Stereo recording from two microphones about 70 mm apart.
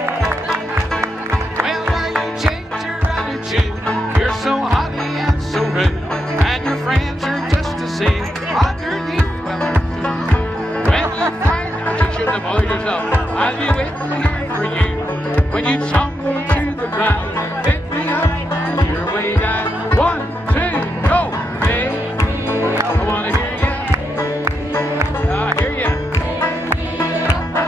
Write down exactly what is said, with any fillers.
Well, now you change your attitude. You're so haughty and so rude, and your friends are just the same underneath. Well, when you find out you should have boiled yourself, I'll be waiting here for you. When you tumble to the ground, pick me up, your way down. One, two, go, baby. I want to hear you. I hear you.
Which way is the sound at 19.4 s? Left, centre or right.
Left.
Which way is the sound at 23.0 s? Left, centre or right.
Left.